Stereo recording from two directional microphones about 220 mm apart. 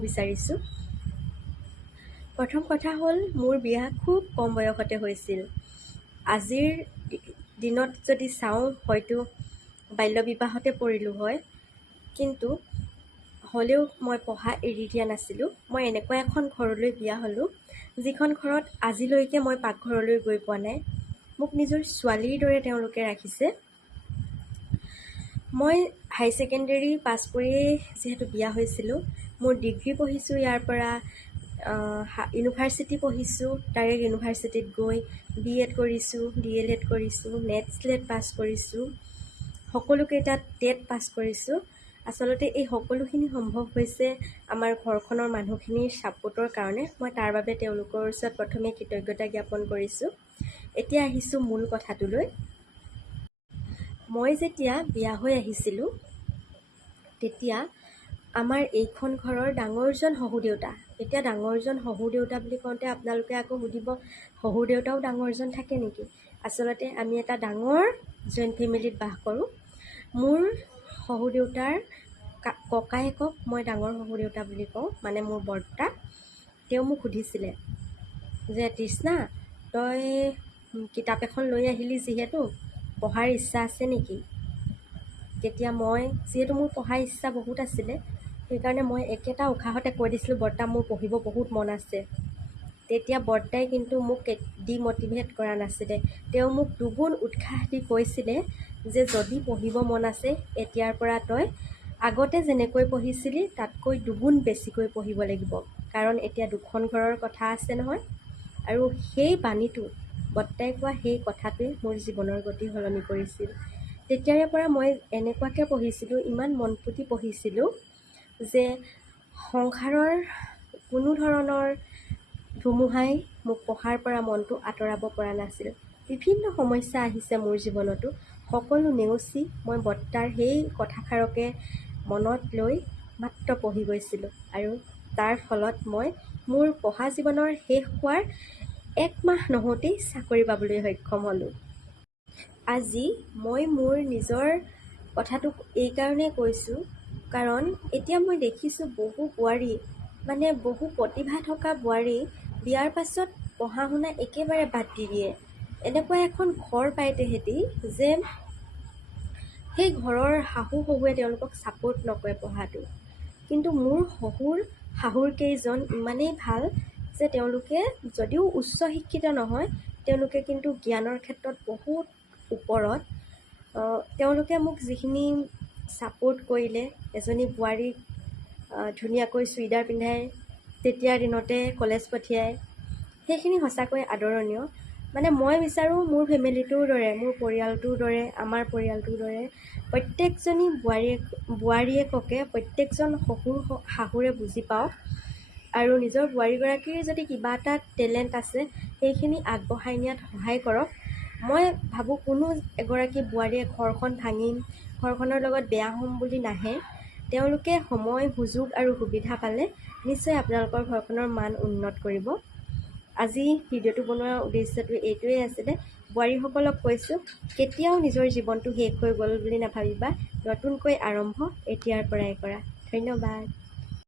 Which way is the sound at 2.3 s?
5° right (ahead or behind).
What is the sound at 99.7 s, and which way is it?
A woman's voice, 10° right (ahead or behind).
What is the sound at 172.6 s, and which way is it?
A woman's voice, 5° right (ahead or behind).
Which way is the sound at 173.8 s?
5° right (ahead or behind).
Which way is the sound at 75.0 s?
10° right (ahead or behind).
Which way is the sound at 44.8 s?
10° right (ahead or behind).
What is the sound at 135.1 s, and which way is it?
A woman's voice, 5° right (ahead or behind).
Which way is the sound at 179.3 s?
5° right (ahead or behind).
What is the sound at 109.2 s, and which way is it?
A woman's voice, 5° right (ahead or behind).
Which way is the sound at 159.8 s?
5° right (ahead or behind).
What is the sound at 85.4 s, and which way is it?
A woman's voice, 5° right (ahead or behind).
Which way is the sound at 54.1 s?
10° right (ahead or behind).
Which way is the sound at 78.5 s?
5° right (ahead or behind).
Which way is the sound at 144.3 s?
10° right (ahead or behind).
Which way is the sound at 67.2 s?
10° right (ahead or behind).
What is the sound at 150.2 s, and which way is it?
A woman's voice, 5° right (ahead or behind).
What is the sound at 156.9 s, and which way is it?
A woman's voice, 5° right (ahead or behind).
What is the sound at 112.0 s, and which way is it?
A woman's voice, 10° right (ahead or behind).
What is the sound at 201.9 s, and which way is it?
A woman's voice, 5° right (ahead or behind).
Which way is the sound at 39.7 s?
10° right (ahead or behind).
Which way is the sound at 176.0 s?
5° right (ahead or behind).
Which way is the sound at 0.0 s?
10° right (ahead or behind).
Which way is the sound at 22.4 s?
5° right (ahead or behind).